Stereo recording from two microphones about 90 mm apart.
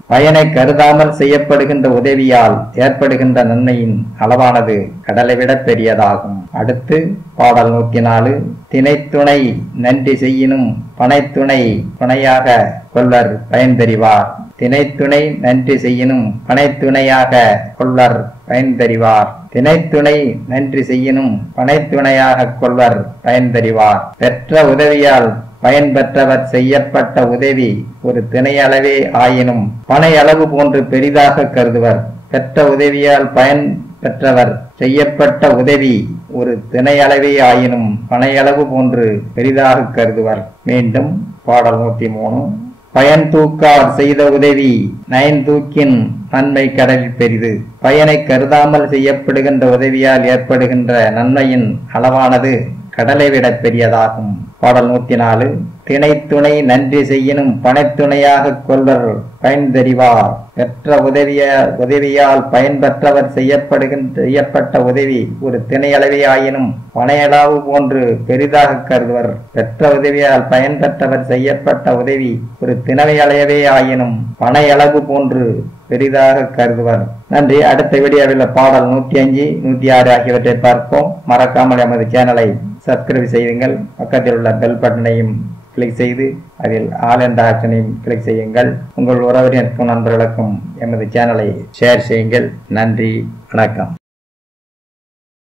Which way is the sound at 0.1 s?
5° right (ahead or behind).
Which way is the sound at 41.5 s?
5° right (ahead or behind).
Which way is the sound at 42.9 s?
Centre (ahead or behind).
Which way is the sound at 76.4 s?
5° right (ahead or behind).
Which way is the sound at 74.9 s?
25° right (ahead or behind).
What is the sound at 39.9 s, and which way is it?
A man's voice, 5° right (ahead or behind).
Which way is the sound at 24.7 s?
15° right (ahead or behind).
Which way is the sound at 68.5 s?
Centre (ahead or behind).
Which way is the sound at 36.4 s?
5° left (ahead or behind).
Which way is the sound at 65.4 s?
5° right (ahead or behind).